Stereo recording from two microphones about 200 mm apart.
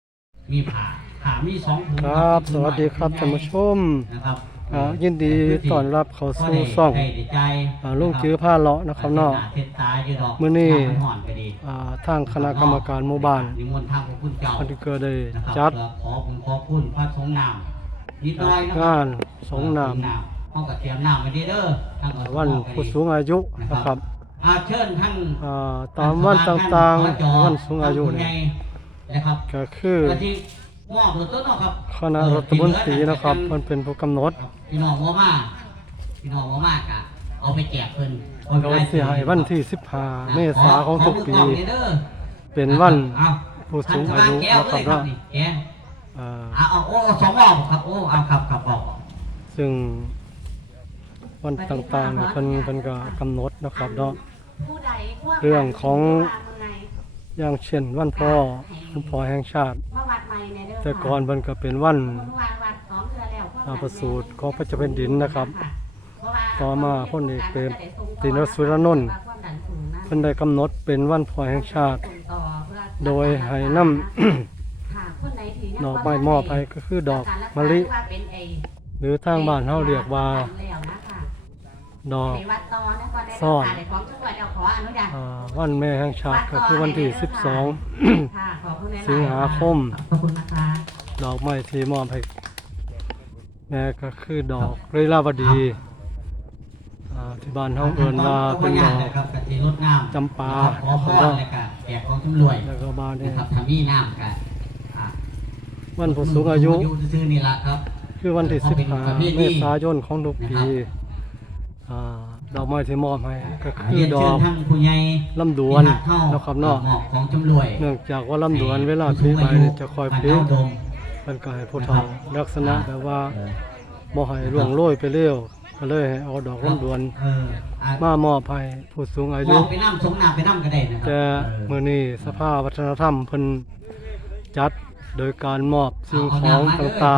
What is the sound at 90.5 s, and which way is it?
Speech, 55° right (ahead or behind).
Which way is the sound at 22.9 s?
5° left (ahead or behind).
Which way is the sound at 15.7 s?
55° right (ahead or behind).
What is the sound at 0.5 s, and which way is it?
Speech, 55° right (ahead or behind).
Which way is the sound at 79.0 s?
5° left (ahead or behind).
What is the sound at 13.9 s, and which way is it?
Speech, 55° right (ahead or behind).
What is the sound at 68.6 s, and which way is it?
Speech, 10° left (ahead or behind).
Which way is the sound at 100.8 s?
50° right (ahead or behind).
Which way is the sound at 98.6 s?
55° right (ahead or behind).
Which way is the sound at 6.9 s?
55° right (ahead or behind).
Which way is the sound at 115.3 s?
5° left (ahead or behind).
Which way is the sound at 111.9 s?
5° left (ahead or behind).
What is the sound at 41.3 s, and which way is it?
Speech, 55° right (ahead or behind).